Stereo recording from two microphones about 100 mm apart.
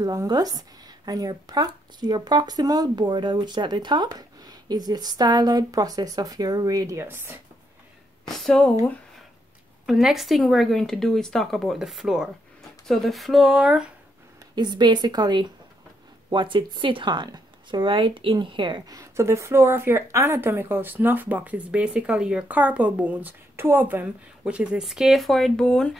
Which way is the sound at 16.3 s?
55° right (ahead or behind).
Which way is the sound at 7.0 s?
25° right (ahead or behind).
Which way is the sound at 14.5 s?
45° right (ahead or behind).